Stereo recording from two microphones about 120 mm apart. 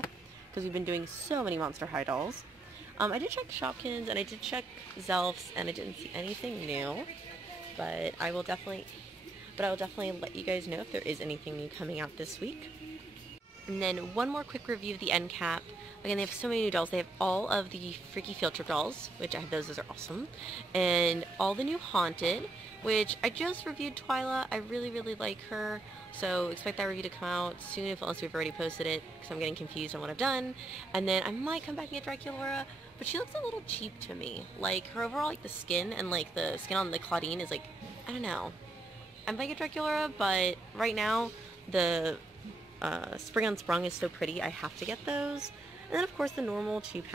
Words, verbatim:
because we've been doing so many Monster High dolls. Um, I did check Shopkins, and I did check Zelfs, and I didn't see anything new, but I will definitely, but I will definitely let you guys know if there is anything new coming out this week. And then one more quick review of the end cap. Again, they have so many new dolls. They have all of the Freaky Field Trip dolls, which I have those, those are awesome, and all the new Haunted, which I just reviewed Twyla. I really, really like her, so expect that review to come out soon, if unless we've already posted it, because I'm getting confused on what I've done. And then I might come back and get Draculaura, but she looks a little cheap to me. Like, her overall, like, the skin and, like, the skin on the Claudine is, like, I don't know. I might get Draculaura, but right now, the uh, Spring Unsprung is so pretty, I have to get those. And then, of course, the normal two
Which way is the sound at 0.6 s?
20° right (ahead or behind).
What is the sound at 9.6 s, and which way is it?
Speech, 15° right (ahead or behind).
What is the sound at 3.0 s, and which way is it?
Speech, 20° right (ahead or behind).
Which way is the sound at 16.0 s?
10° left (ahead or behind).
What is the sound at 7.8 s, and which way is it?
Speech, 5° right (ahead or behind).